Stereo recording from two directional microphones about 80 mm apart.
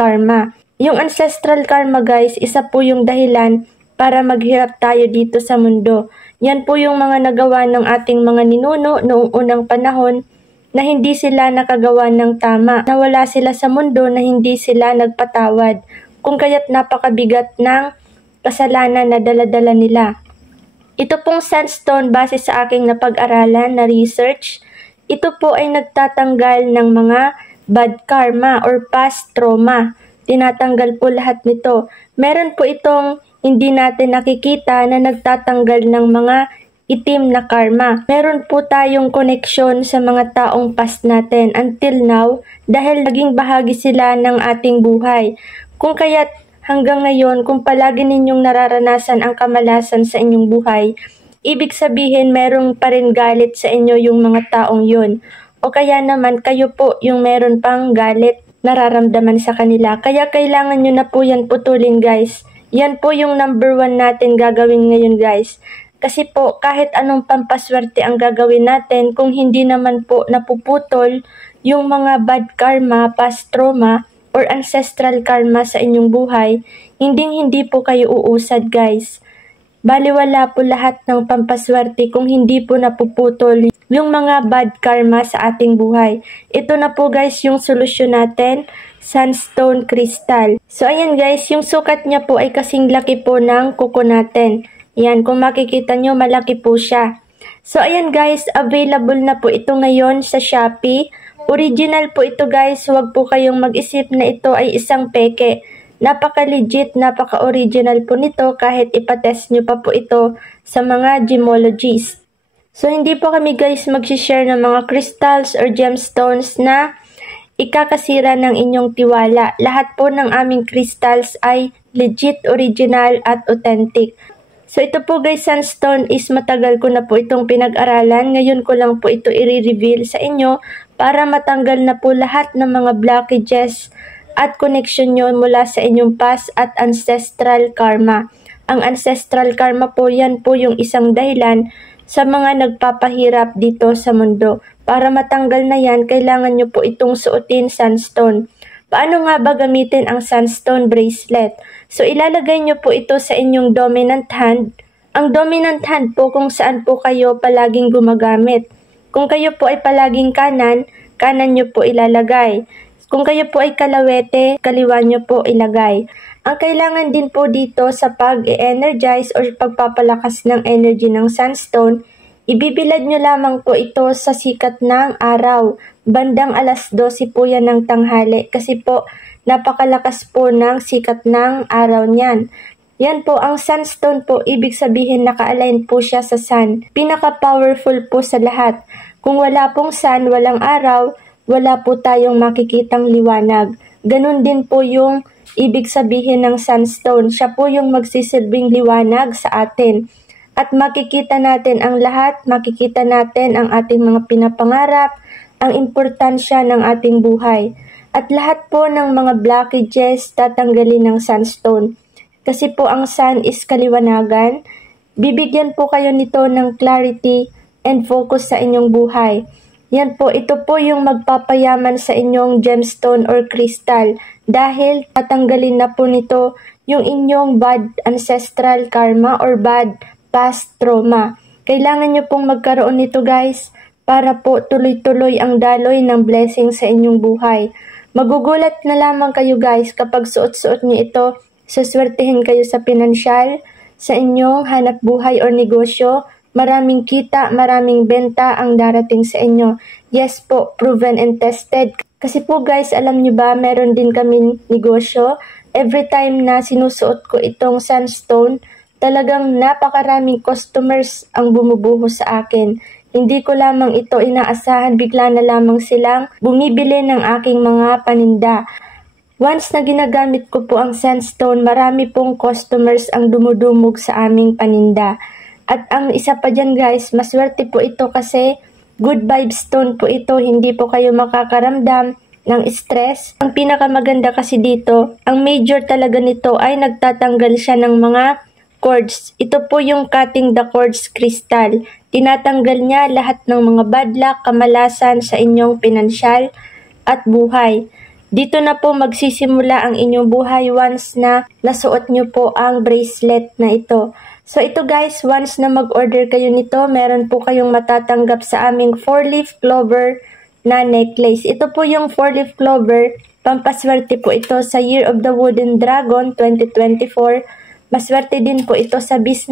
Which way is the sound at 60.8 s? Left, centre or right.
Centre.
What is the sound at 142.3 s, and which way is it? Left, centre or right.
A woman's voice, centre.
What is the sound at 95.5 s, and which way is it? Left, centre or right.
A woman's voice, centre.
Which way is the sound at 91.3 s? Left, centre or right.
Centre.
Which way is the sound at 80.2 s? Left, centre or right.
Right.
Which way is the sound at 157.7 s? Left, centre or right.
Right.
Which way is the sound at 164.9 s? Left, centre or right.
Right.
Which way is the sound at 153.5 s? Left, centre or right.
Centre.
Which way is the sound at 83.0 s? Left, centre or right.
Centre.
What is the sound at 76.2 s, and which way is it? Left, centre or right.
A woman's voice, right.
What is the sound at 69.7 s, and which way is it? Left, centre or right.
Speech, centre.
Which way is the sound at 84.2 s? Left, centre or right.
Centre.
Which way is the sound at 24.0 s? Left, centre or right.
Centre.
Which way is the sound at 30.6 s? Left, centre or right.
Right.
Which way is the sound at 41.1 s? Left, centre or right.
Right.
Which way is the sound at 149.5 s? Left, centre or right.
Right.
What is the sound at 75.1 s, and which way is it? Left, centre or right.
A woman's voice, right.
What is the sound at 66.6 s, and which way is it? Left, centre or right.
Speech, right.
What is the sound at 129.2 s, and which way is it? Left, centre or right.
A woman's voice, right.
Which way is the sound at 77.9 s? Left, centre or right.
Right.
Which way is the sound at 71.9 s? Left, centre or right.
Right.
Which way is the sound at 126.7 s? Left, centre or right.
Centre.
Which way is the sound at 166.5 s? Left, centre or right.
Right.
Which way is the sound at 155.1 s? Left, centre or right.
Centre.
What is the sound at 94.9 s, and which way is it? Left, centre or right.
Speech, centre.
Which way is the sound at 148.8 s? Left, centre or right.
Centre.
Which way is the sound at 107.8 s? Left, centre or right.
Right.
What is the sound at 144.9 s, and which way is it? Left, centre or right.
A woman's voice, right.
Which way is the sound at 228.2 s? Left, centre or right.
Right.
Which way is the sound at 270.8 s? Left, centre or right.
Right.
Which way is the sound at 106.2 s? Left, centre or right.
Right.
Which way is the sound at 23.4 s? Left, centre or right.
Right.